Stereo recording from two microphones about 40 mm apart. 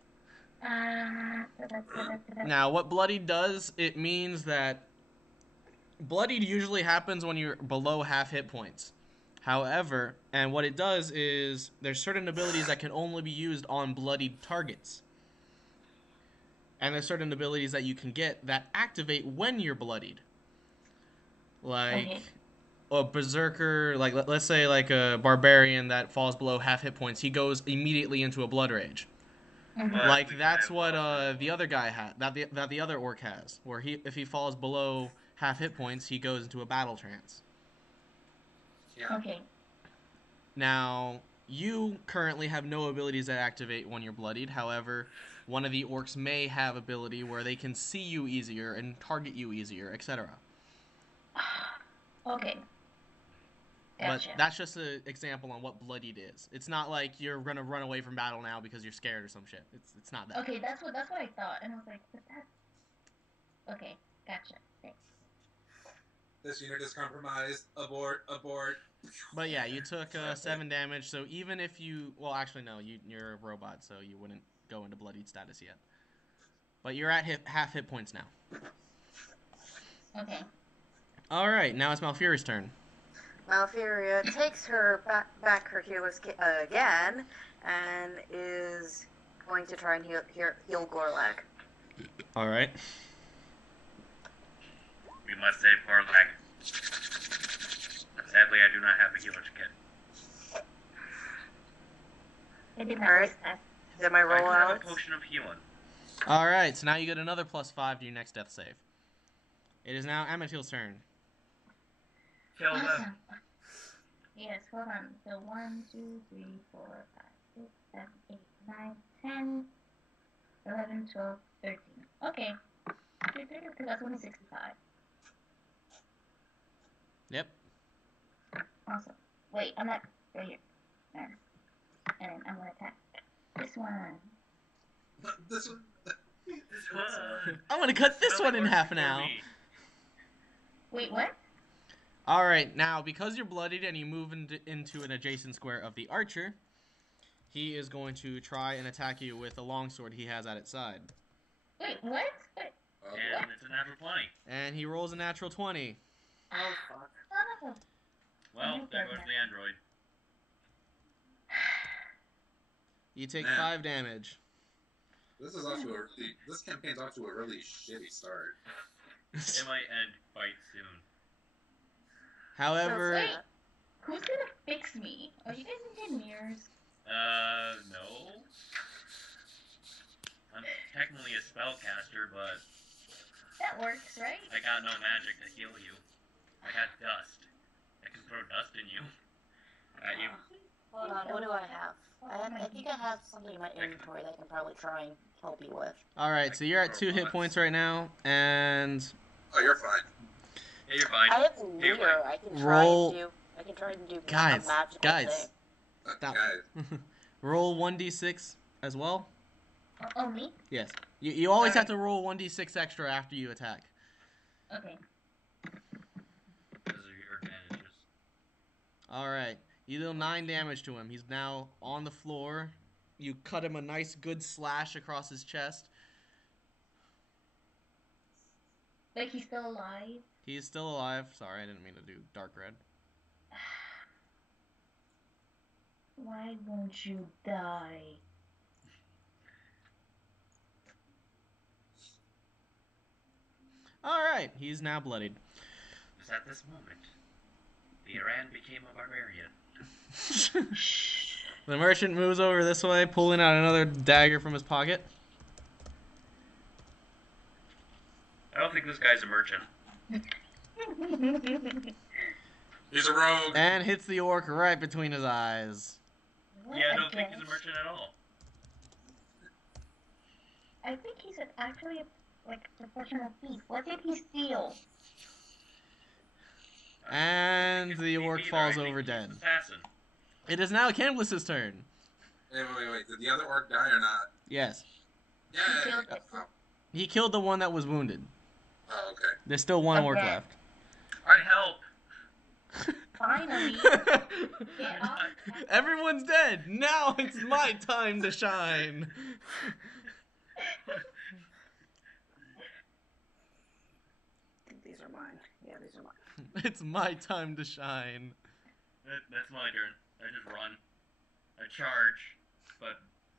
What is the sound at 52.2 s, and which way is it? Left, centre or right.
Speech, centre.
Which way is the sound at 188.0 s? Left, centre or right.
Centre.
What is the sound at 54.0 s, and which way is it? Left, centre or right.
Speech, centre.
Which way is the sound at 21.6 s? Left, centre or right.
Centre.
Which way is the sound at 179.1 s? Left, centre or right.
Centre.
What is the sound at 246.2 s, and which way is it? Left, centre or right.
Speech, centre.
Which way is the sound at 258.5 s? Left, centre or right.
Centre.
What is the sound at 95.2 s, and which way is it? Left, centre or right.
Speech, centre.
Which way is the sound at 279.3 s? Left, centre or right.
Centre.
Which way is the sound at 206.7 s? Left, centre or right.
Centre.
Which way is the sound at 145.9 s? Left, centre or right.
Centre.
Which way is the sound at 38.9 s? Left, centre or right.
Centre.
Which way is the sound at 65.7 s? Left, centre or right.
Centre.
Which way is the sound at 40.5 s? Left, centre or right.
Centre.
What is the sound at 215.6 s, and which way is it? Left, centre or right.
Vehicle, centre.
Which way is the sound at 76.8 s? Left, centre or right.
Centre.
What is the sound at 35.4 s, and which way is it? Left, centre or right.
Speech, centre.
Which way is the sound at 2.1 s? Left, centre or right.
Centre.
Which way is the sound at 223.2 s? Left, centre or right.
Centre.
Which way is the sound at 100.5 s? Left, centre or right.
Centre.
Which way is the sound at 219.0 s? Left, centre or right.
Centre.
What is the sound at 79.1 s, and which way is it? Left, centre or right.
Dog, centre.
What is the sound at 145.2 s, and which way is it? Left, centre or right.
Speech, right.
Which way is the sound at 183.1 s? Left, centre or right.
Centre.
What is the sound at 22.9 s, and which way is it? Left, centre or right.
Speech, centre.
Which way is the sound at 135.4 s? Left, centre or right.
Centre.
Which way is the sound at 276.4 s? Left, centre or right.
Centre.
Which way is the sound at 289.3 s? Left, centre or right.
Right.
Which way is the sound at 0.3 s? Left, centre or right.
Centre.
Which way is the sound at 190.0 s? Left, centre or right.
Centre.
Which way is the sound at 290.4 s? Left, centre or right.
Right.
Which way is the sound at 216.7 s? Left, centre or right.
Centre.